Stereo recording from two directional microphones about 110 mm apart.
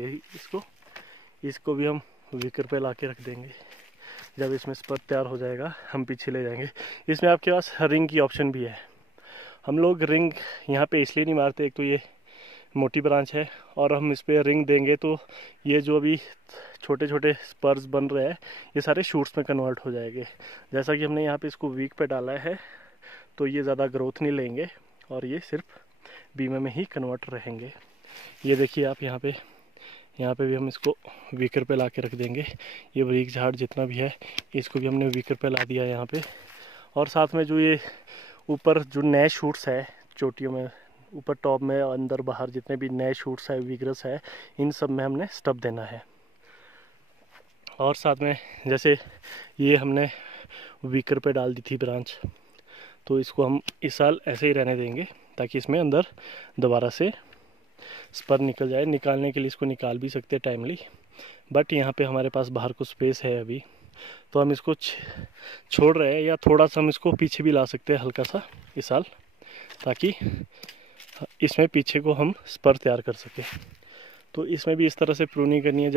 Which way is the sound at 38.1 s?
30° right (ahead or behind).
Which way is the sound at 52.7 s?
50° right (ahead or behind).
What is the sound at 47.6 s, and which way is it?
Speech, 50° right (ahead or behind).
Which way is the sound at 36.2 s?
35° right (ahead or behind).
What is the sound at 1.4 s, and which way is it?
Speech, 30° right (ahead or behind).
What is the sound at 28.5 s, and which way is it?
Speech, 45° right (ahead or behind).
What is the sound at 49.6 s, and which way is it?
Speech, 60° right (ahead or behind).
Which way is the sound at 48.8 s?
35° right (ahead or behind).